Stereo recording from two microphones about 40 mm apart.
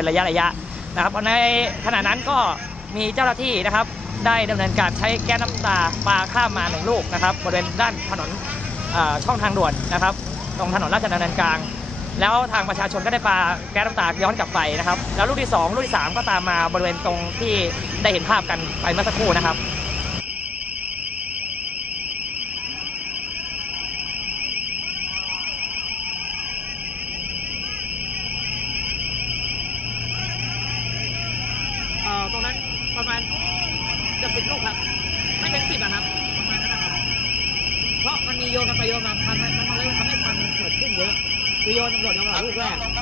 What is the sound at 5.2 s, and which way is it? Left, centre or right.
A man's voice, right.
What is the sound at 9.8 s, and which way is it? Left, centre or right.
A man's voice, centre.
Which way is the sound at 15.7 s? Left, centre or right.
Right.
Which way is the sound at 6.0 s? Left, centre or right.
Centre.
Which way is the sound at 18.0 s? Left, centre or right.
Right.